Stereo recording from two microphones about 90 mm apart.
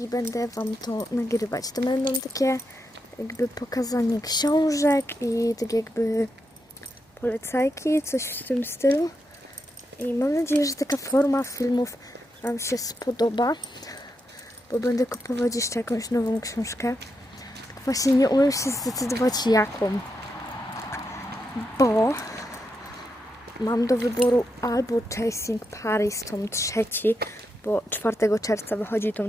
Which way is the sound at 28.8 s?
25° left (ahead or behind).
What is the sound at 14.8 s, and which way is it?
Speech, 40° left (ahead or behind).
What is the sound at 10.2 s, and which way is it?
Speech, 30° left (ahead or behind).